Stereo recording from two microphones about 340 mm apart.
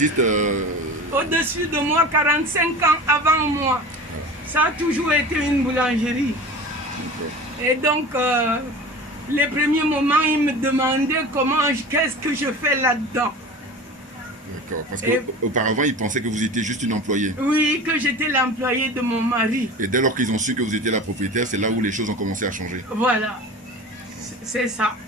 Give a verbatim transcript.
Euh... Au-dessus de moi, quarante-cinq ans avant moi, ça a toujours été une boulangerie. Okay. Et donc, euh, les premiers moments, ils me demandaient comment, qu'est-ce que je fais là-dedans. D'accord, parce qu'auparavant, ils pensaient que vous étiez juste une employée. Oui, que j'étais l'employée de mon mari. Et dès lors qu'ils ont su que vous étiez la propriétaire, c'est là où les choses ont commencé à changer. Voilà, c'est ça.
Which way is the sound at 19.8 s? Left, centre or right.
Right.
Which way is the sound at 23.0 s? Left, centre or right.
Centre.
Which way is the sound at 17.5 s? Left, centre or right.
Centre.